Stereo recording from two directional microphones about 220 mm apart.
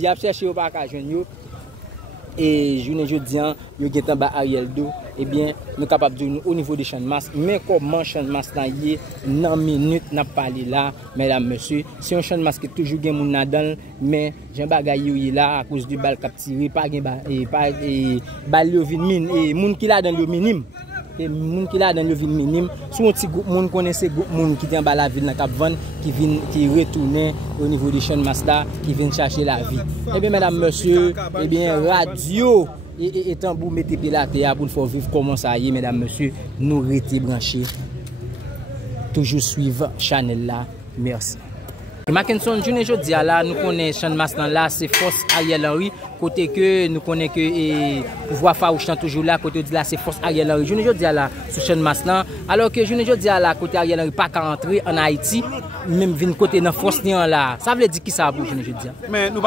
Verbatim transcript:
Il a cherché au pas joindre et journée jeudi yo getan ba Ariel do et bien nous capable de au niveau des champs de masse mais comment champ de masse nan yé nan minute n'a parlé là mesdames messieurs c'est un champ de masse qui toujours gen moun nan mais Jean bagay yo là à cause du bal cap tiré pas gen et pas et bal yo vinn mine et moun qui là dans yo minime et moun qui là dans yo vinn minime son petit groupe moun connaissait groupe moun qui en bas la ville dans cap vendre qui vinn qui retourner au niveau des champs de masse là qui viennent chercher la vie et bien mesdames messieurs et bien radio et étant vous mettez pied la terre pour faire vivre comment ça y est mesdames messieurs nous rester branchés toujours suivre channel là merci. Mackinson journée jodi là nous connaît Champ de Masse là c'est force Ariel Henry côté que nous connaît que et pouvoir farouche toujours là côté dit là c'est force Ariel Henry journée jodi là sur Champ de Masse alors que journée jodi là côté Ariel Henry pas qu'à entrer en Haïti même vinn côté dans force là ça veut dire qui ça pour journée jodi mais nous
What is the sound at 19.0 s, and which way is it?
A man's voice, 35° right (ahead or behind).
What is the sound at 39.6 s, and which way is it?
A man's voice, 20° right (ahead or behind).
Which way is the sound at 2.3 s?
30° right (ahead or behind).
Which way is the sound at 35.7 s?
10° right (ahead or behind).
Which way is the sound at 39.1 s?
30° right (ahead or behind).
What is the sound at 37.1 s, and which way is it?
Speech, 20° right (ahead or behind).